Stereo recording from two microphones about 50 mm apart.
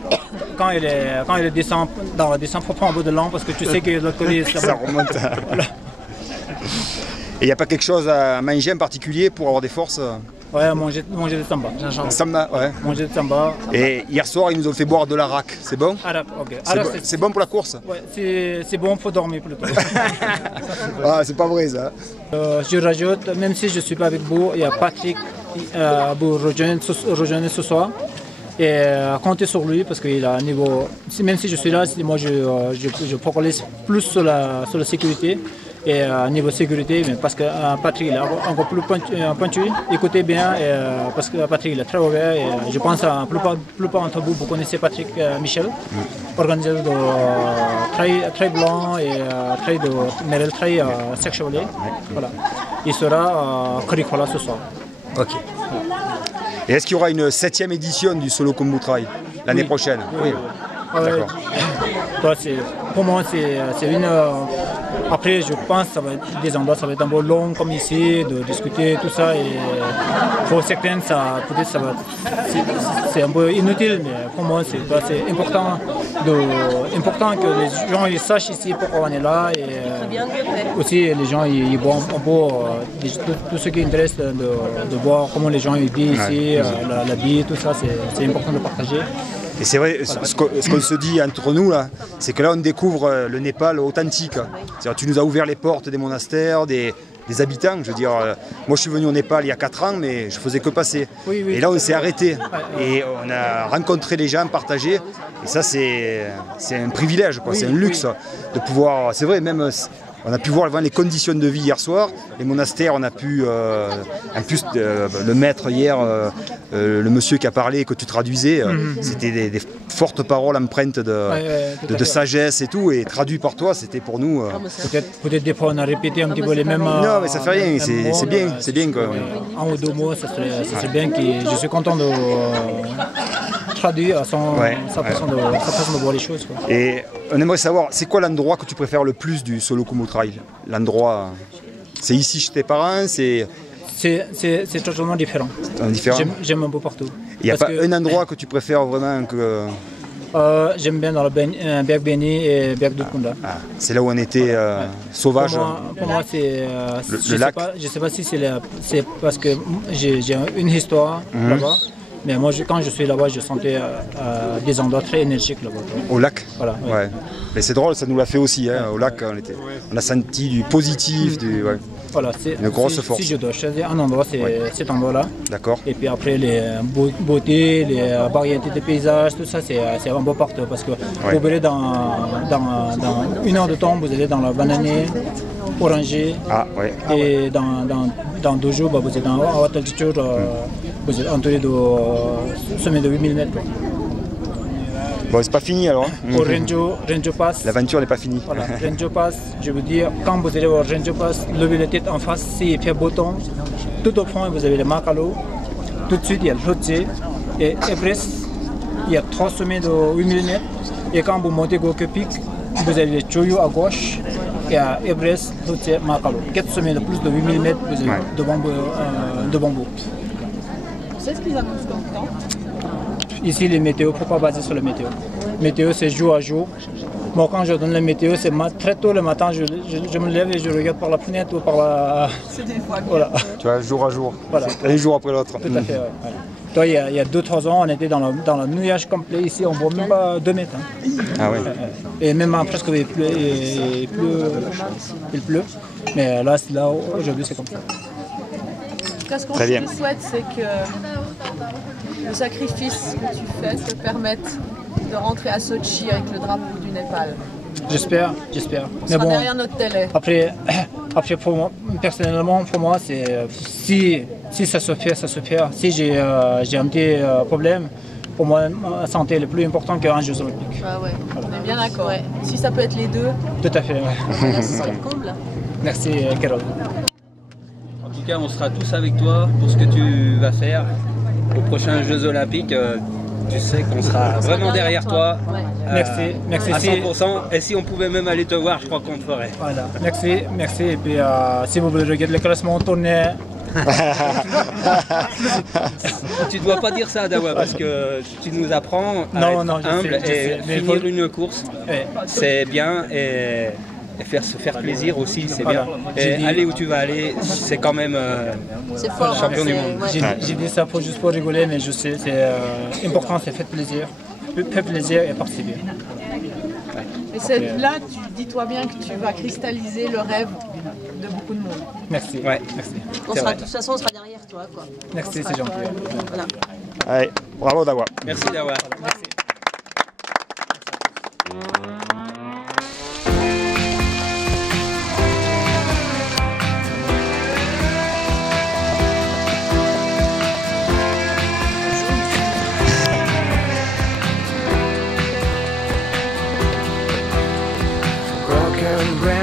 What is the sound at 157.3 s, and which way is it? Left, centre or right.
Speech, centre.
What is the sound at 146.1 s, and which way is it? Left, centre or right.
Speech, centre.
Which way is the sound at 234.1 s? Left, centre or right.
Centre.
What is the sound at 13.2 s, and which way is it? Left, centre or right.
Speech, centre.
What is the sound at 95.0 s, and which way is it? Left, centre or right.
Speech, centre.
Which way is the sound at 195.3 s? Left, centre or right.
Centre.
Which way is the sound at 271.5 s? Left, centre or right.
Right.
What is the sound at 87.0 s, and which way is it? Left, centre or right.
Speech, centre.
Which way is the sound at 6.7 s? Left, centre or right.
Centre.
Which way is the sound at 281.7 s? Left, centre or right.
Left.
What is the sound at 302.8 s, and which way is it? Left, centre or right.
A man's voice, left.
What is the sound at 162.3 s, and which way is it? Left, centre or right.
Speech, centre.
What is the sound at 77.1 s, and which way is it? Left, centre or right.
Speech, centre.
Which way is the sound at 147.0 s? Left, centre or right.
Centre.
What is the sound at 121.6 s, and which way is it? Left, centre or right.
Speech, centre.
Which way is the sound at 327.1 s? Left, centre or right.
Centre.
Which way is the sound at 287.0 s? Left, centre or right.
Left.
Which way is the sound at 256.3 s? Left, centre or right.
Right.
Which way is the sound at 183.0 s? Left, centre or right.
Centre.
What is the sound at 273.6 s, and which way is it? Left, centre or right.
Speech, centre.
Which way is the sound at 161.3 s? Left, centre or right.
Centre.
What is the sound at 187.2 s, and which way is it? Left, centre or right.
Speech, centre.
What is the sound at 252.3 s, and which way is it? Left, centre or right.
Speech, centre.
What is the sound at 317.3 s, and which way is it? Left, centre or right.
Speech, right.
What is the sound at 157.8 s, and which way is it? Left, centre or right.
Speech, centre.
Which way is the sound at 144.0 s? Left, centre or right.
Centre.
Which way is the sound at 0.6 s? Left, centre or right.
Centre.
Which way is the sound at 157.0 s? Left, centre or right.
Left.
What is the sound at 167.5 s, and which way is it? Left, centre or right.
Speech, centre.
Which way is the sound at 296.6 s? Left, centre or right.
Left.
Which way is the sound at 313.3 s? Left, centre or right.
Centre.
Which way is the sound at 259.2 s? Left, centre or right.
Right.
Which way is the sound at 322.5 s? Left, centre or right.
Left.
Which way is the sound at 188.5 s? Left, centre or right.
Centre.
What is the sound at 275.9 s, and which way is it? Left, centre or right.
Speech, centre.